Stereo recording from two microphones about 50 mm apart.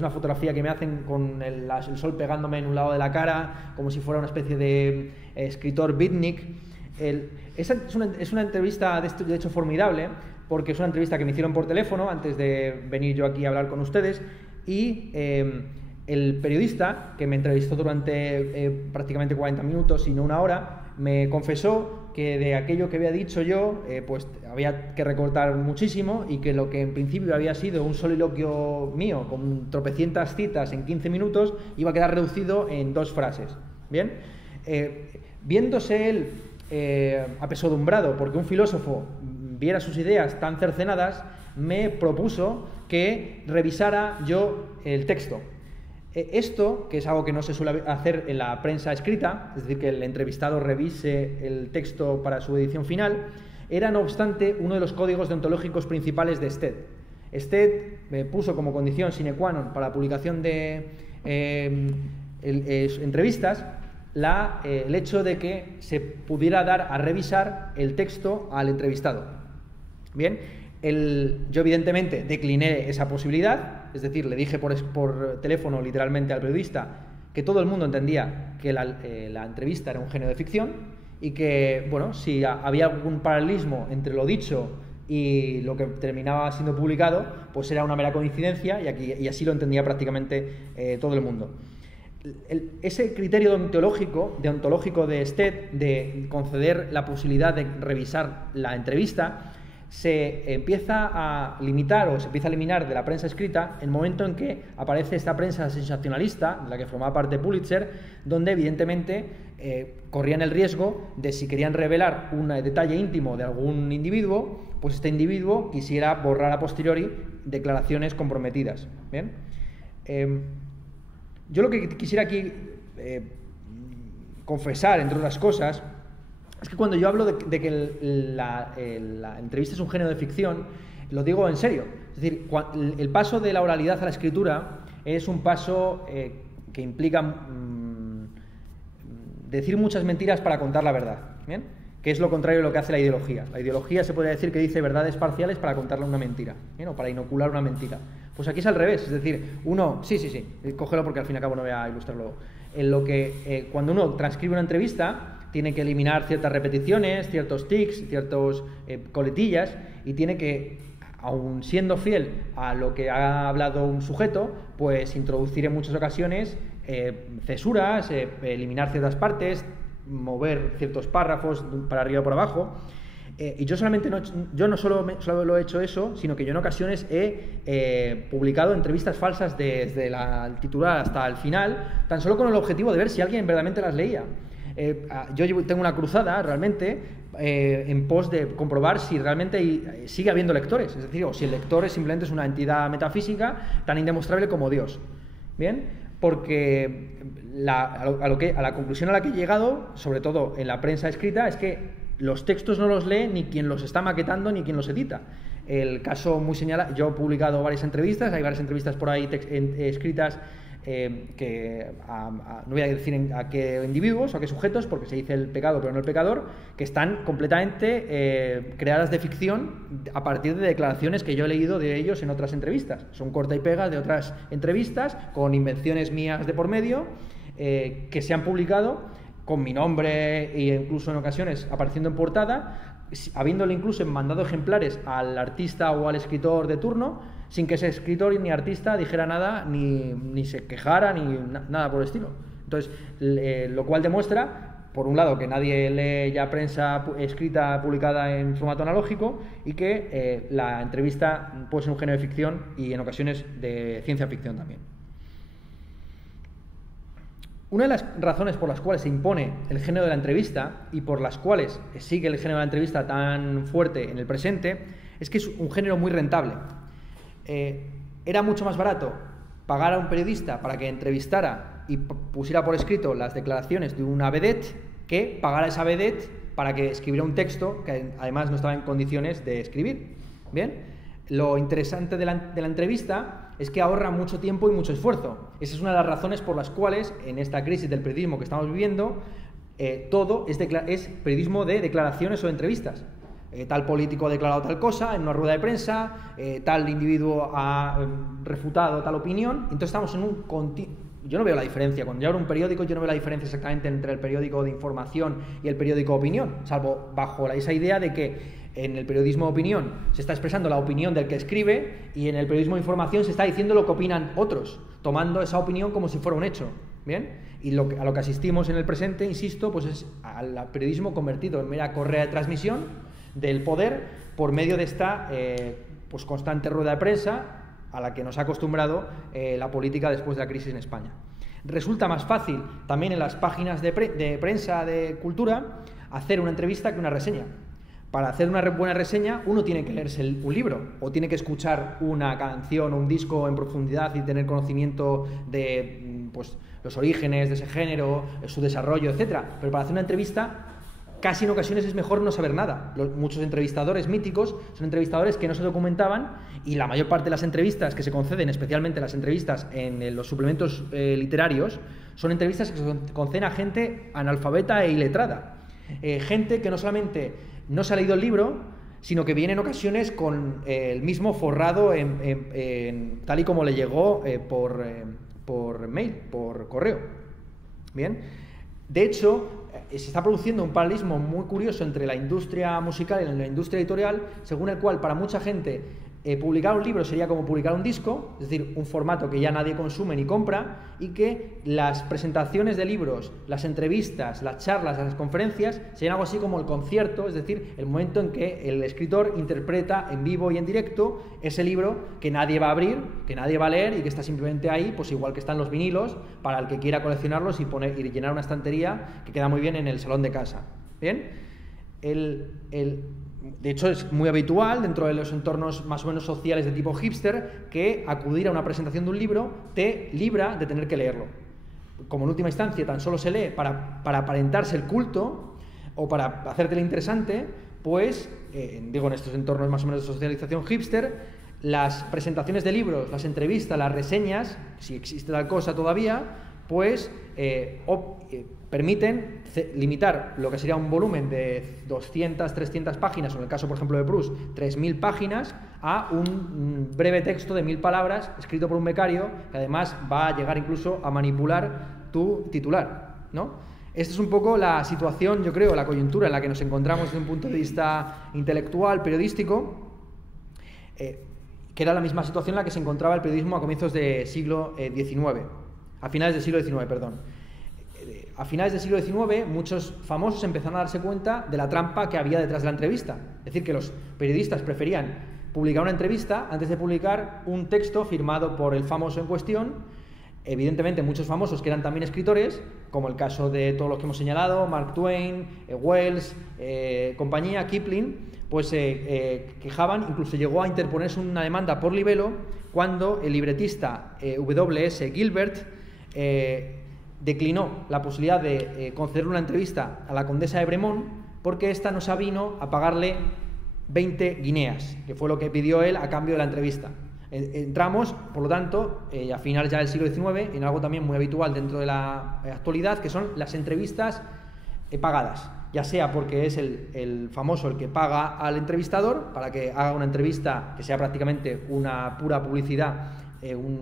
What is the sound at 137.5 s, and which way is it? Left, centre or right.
Music, centre.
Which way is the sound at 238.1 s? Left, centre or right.
Centre.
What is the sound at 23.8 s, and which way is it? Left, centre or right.
A man's voice, centre.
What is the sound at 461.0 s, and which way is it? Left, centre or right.
A man's voice, centre.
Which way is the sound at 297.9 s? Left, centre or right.
Centre.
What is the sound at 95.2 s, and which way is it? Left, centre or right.
Speech, centre.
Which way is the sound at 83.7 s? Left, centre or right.
Left.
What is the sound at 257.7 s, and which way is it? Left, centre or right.
Speech, centre.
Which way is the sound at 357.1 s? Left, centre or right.
Centre.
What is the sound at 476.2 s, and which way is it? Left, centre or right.
A man's voice, centre.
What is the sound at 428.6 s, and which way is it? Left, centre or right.
A man's voice, centre.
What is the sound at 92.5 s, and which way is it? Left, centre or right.
A man's voice, centre.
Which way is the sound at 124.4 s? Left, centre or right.
Centre.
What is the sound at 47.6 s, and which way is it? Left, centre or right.
A man's voice, centre.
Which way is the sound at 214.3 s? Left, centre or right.
Centre.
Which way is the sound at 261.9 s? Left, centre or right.
Centre.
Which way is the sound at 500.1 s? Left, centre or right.
Centre.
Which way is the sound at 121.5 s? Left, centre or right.
Centre.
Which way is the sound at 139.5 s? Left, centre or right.
Centre.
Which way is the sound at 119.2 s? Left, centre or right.
Centre.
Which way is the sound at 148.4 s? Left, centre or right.
Centre.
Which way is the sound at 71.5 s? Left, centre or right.
Centre.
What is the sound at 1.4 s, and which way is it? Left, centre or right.
A man's voice, centre.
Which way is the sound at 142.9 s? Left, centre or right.
Centre.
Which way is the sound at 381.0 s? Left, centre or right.
Centre.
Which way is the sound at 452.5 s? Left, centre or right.
Centre.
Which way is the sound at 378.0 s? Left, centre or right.
Centre.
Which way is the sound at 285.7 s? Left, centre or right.
Centre.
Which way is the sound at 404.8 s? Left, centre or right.
Centre.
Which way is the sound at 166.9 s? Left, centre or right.
Centre.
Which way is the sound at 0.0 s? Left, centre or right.
Centre.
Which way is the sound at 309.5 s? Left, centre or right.
Centre.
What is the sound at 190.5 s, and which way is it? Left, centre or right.
Speech, centre.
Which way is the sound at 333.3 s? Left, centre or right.
Centre.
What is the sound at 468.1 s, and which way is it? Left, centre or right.
A man's voice, centre.